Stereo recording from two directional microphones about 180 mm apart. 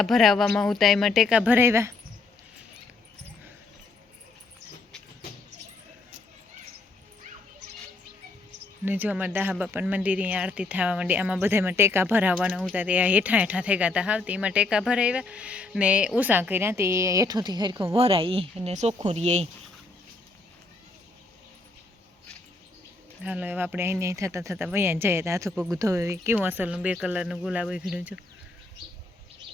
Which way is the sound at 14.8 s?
5° right (ahead or behind).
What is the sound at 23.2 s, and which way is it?
Speech, 10° right (ahead or behind).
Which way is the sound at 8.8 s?
10° right (ahead or behind).